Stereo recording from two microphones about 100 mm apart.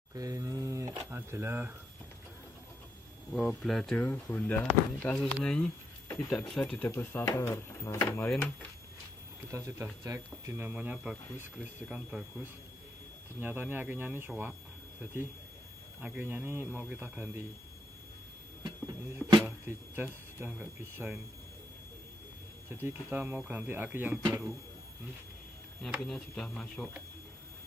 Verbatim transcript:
Oke, ini adalah wow bladder Honda. Ini kasusnya ini tidak bisa di double starter. Nah, kemarin kita sudah cek, dinamonya bagus, kelistrikan bagus. Ternyata ini akinya ini soak, jadi akinya ini mau kita ganti. Ini sudah dicas, sudah nggak bisa ini. Jadi kita mau ganti aki yang baru. Ini, ini akinya sudah masuk.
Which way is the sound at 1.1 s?
25° right (ahead or behind).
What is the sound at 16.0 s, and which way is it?
Speech, 20° right (ahead or behind).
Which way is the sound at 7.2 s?
35° left (ahead or behind).